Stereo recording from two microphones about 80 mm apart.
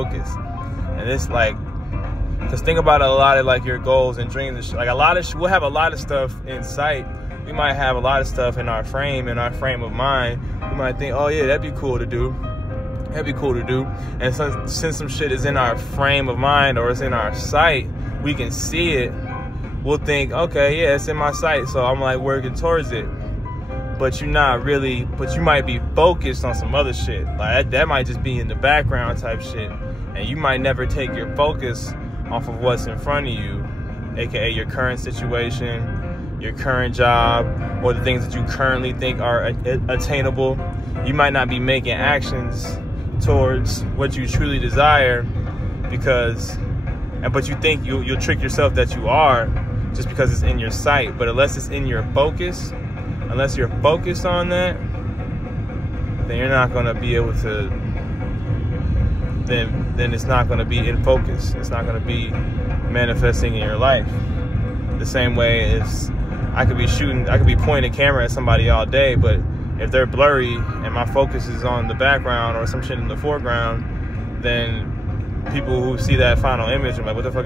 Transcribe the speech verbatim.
focus. And it's like, because think about a lot of like your goals and dreams. Like a lot of, we'll have a lot of stuff in sight. We might have a lot of stuff in our frame, in our frame of mind. We might think, oh yeah, that'd be cool to do. That'd be cool to do. And so, since some shit is in our frame of mind or it's in our sight, we can see it. We'll think, okay, yeah, it's in my sight, so I'm like working towards it. But you're not really, but you might be focused on some other shit. Like that, that might just be in the background type shit. And you might never take your focus off of what's in front of you, A K A your current situation, your current job, or the things that you currently think are attainable. You might not be making actions towards what you truly desire because, and but you think you, you'll trick yourself that you are just because it's in your sight. But unless it's in your focus, unless you're focused on that, then you're not gonna be able to, then then it's not gonna be in focus. It's not gonna be manifesting in your life. The same way as I could be shooting, I could be pointing a camera at somebody all day, but if they're blurry and my focus is on the background or some shit in the foreground, then people who see that final image are like, what the fuck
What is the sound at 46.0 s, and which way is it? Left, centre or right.
Speech, right.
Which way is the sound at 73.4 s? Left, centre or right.
Centre.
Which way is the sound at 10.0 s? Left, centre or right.
Centre.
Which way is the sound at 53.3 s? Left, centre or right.
Centre.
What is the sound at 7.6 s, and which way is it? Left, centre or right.
Speech, centre.